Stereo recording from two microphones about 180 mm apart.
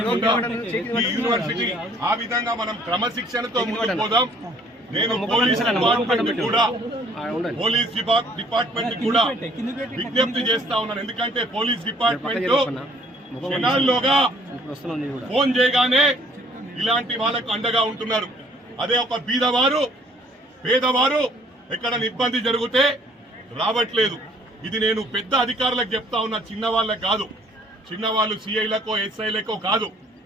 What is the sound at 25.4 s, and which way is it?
A man's voice, centre (ahead or behind).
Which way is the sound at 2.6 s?
20° right (ahead or behind).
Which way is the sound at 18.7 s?
25° right (ahead or behind).